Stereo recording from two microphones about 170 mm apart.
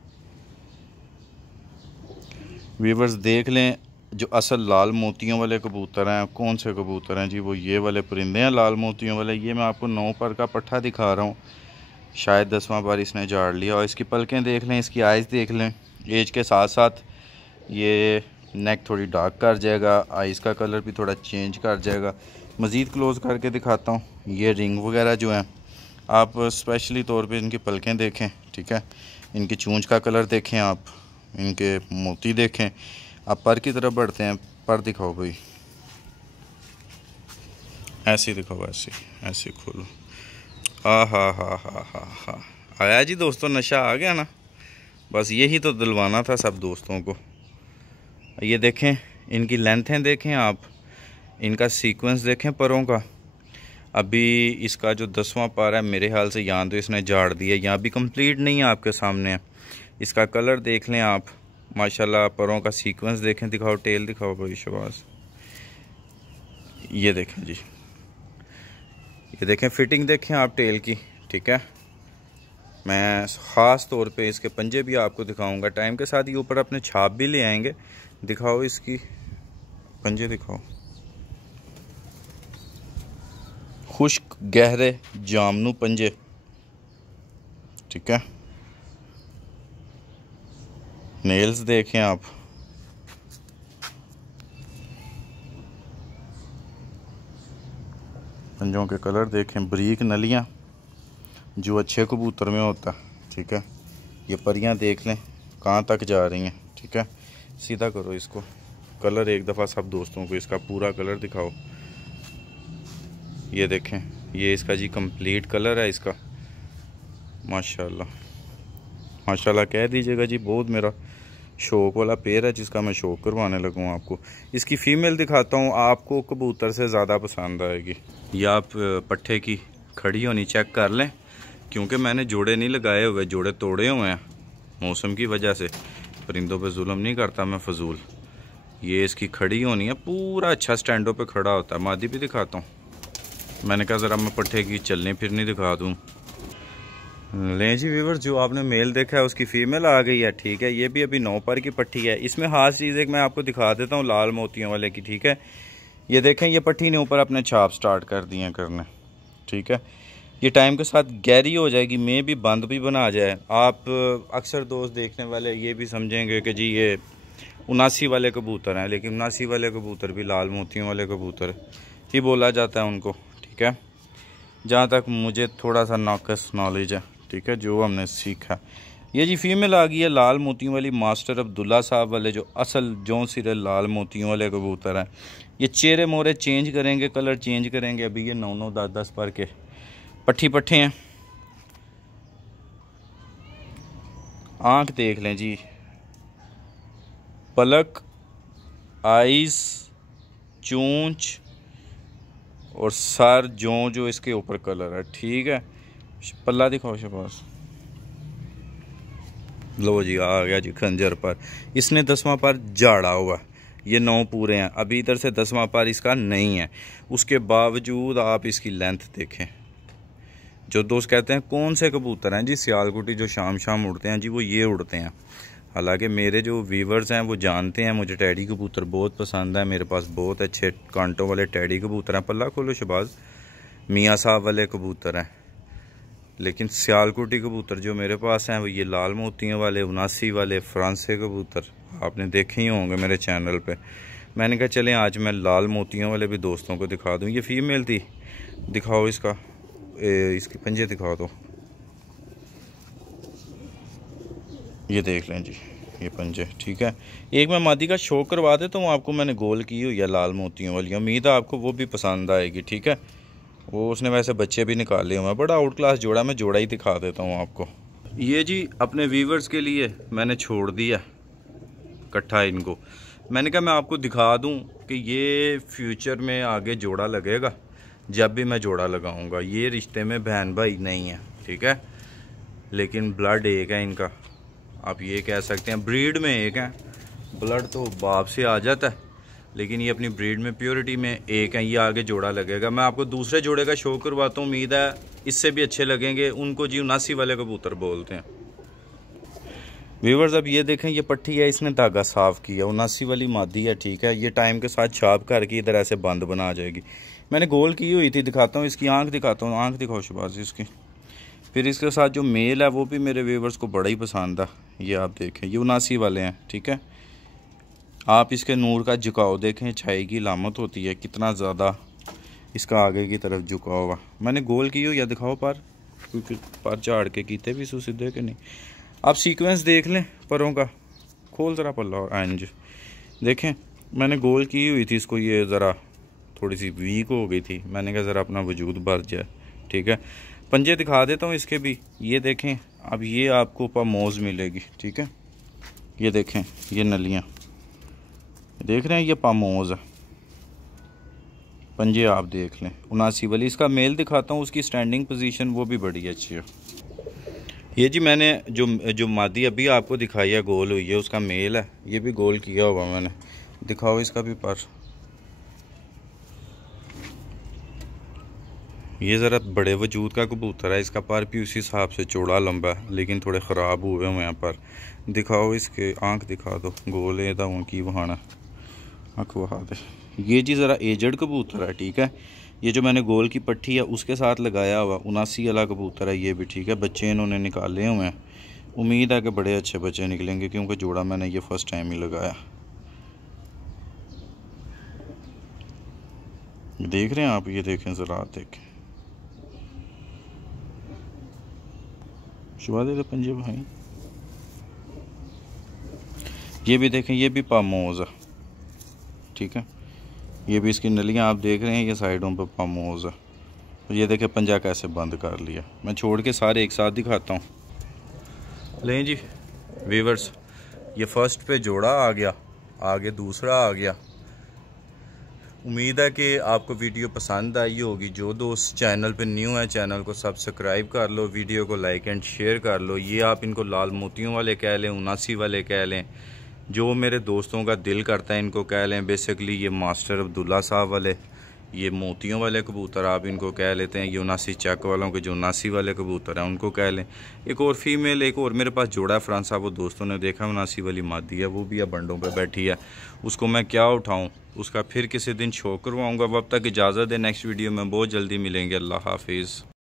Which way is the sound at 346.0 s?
5° left (ahead or behind).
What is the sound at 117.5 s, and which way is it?
Speech, 10° left (ahead or behind).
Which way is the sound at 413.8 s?
5° left (ahead or behind).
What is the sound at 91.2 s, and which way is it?
Speech, 5° left (ahead or behind).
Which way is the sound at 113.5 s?
5° left (ahead or behind).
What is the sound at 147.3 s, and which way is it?
Speech, 5° left (ahead or behind).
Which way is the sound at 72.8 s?
15° left (ahead or behind).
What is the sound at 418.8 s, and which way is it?
Speech, 5° left (ahead or behind).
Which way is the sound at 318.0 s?
5° left (ahead or behind).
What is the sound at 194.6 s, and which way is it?
Speech, 5° left (ahead or behind).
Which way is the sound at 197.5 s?
Centre (ahead or behind).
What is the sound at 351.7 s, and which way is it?
Speech, 10° left (ahead or behind).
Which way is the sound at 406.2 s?
5° left (ahead or behind).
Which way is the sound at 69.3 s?
15° left (ahead or behind).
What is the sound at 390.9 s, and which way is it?
Speech, centre (ahead or behind).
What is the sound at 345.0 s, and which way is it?
Speech, 25° left (ahead or behind).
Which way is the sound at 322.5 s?
15° left (ahead or behind).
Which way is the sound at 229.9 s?
20° left (ahead or behind).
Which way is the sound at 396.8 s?
Centre (ahead or behind).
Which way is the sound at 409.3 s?
5° left (ahead or behind).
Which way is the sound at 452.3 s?
5° left (ahead or behind).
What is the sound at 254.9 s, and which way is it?
Speech, centre (ahead or behind).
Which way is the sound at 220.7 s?
5° left (ahead or behind).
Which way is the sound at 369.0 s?
5° left (ahead or behind).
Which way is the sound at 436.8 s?
10° left (ahead or behind).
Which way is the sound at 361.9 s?
25° left (ahead or behind).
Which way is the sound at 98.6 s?
10° left (ahead or behind).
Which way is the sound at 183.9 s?
Centre (ahead or behind).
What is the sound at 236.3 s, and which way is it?
Speech, 15° left (ahead or behind).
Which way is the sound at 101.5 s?
15° left (ahead or behind).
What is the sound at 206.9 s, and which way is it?
A man's voice, 5° left (ahead or behind).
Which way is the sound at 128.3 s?
Centre (ahead or behind).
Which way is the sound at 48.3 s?
5° left (ahead or behind).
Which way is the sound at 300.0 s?
5° left (ahead or behind).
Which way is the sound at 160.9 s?
5° left (ahead or behind).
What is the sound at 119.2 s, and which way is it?
Speech, 10° left (ahead or behind).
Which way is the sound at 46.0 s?
5° left (ahead or behind).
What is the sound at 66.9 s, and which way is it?
Speech, 10° left (ahead or behind).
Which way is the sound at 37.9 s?
Centre (ahead or behind).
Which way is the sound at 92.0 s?
5° left (ahead or behind).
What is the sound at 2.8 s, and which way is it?
Speech, 5° right (ahead or behind).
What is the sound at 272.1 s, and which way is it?
Speech, centre (ahead or behind).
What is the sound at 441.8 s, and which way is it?
Speech, 5° left (ahead or behind).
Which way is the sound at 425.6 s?
15° left (ahead or behind).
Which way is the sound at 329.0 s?
25° left (ahead or behind).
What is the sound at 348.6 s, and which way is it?
Speech, 10° left (ahead or behind).